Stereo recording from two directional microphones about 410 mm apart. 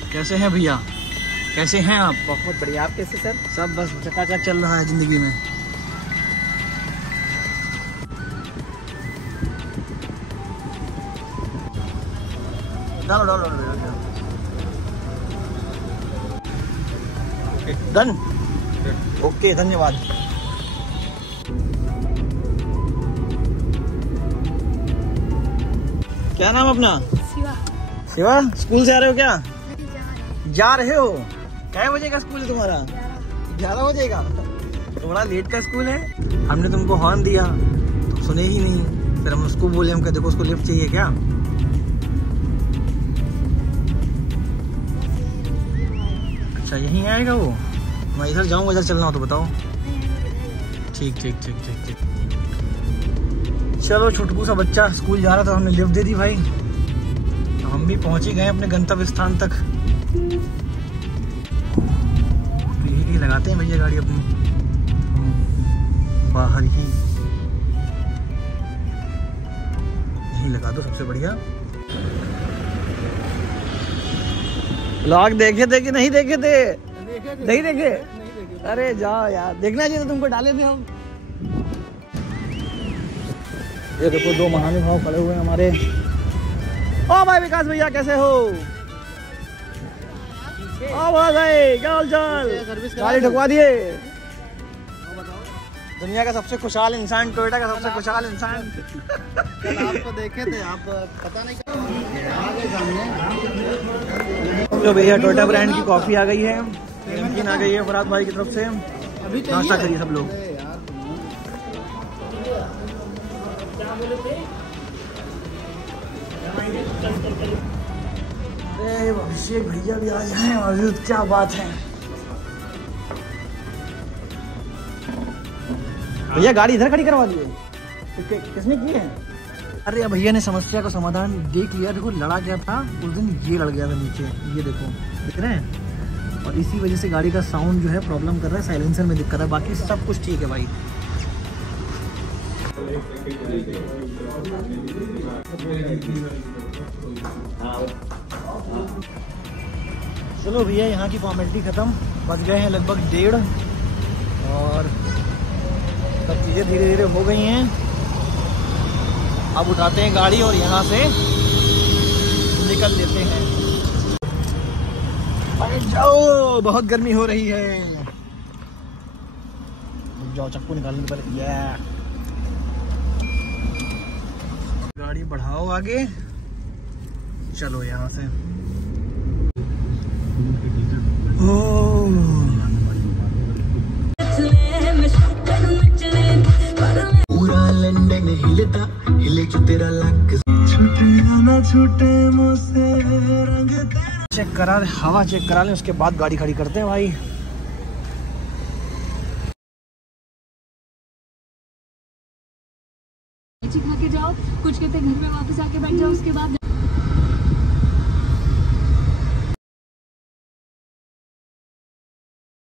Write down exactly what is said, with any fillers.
कैसे हैं भैया, कैसे हैं आप? बहुत बढ़िया, आप कैसे सर? सब बस चकाचक चल रहा है जिंदगी में। डालो डालो डन। ओके, धन्यवाद। क्या नाम अपना? शिवा। शिवा, स्कूल से आ रहे हो क्या? जा रहे हो? क्या बजे का स्कूल है तुम्हारा? ग्यारह बजे का। तो बड़ा लेट का स्कूल है। हमने तुमको हॉर्न दिया तो सुने ही नहीं, फिर हम उसको बोले, हम कहते देखो उसको लिफ्ट चाहिए क्या? अच्छा, यहीं आएगा वो? मैं इधर जाऊंगा, इधर चलना हो तो बताओ। ठीक ठीक ठीक ठीक ठीक चलो, छोटकू सा बच्चा स्कूल जा रहा था, हमने लिफ्ट दे दी भाई। हम भी पहुंच ही गए अपने गंतव्य स्थान तक। यही लगाते हैं भैया गाड़ी अपनी बाहर ही, यही लगा दो, सबसे बढ़िया। ब्लॉग देखे थे कि नहीं देखे थे? देखे थे। नहीं देखे? नहीं देखे। अरे जाओ यार, देखना चाहिए, तुमको डाले थे हम। ये देखो दो महानुभाव खड़े हुए हैं हमारे। ओ भाई विकास भैया, कैसे हो? ओ भाई, क्या हाल चाल? गाड़ी ठुकवा दिए। दुनिया का सबसे खुशहाल इंसान, टोयोटा का सबसे खुशहाल इंसान। कल आपको देखे थे, आप पता नहीं जो भैया टोयोटा ब्रांड की कॉफी आ गई है, नमकीन आ गई है फराद भाई की तरफ से। नाश्ता करिए सब लोग। अरे अभिषेक भैया भी आज हैं मौजूद, क्या बात है भैया। गाड़ी इधर खड़ी करवा दिए, किसने की है? अरे भैया ने समस्या का समाधान देख लिया। देखो लड़ा क्या था उस दिन, ये लड़ गया था नीचे, ये देखो दिख रहे हैं, और इसी वजह से गाड़ी का साउंड जो है प्रॉब्लम कर रहा है, साइलेंसर में दिक्कत है, बाकी सब कुछ ठीक है भाई। चलो भैया, यहाँ की फॉर्मेलिटी खत्म, बच गए हैं लगभग डेढ़, और सब चीज़ें धीरे धीरे हो गई हैं। अब उठाते हैं गाड़ी और यहाँ से निकल लेते हैं। बैठ जाओ, बहुत गर्मी हो रही है। जाओ, चक्कू निकालने पर। ये गाड़ी बढ़ाओ आगे, चलो यहाँ से। पूरा लंदन हिलता हिले जो तेरा लक छूटे ना छूटे मुझसे रंग। चेक करा, हवा चेक करा लें, उसके बाद गाड़ी खड़ी करते हैं भाई। खा के जाओ, कुछ कहते घर में वापस आके बैठ जाओ, उसके बाद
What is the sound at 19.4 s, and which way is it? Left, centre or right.
Speech, centre.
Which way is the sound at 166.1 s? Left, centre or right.
Centre.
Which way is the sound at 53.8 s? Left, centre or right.
Centre.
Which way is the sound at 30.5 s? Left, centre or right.
Centre.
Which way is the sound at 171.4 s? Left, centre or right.
Centre.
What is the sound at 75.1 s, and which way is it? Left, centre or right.
Speech, centre.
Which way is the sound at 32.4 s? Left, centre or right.
Centre.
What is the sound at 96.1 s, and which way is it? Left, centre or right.
Speech, centre.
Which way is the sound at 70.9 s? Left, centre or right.
Centre.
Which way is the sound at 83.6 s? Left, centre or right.
Centre.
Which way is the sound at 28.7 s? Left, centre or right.
Centre.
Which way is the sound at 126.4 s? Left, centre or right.
Centre.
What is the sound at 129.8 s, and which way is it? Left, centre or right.
Speech, centre.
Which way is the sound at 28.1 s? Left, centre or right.
Centre.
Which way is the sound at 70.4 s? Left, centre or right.
Centre.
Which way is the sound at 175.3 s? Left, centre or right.
Centre.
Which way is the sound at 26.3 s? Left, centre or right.
Centre.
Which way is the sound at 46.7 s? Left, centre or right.
Centre.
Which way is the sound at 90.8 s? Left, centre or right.
Centre.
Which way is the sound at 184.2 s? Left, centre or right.
Centre.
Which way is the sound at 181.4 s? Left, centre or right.
Centre.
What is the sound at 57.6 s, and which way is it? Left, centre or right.
Speech, centre.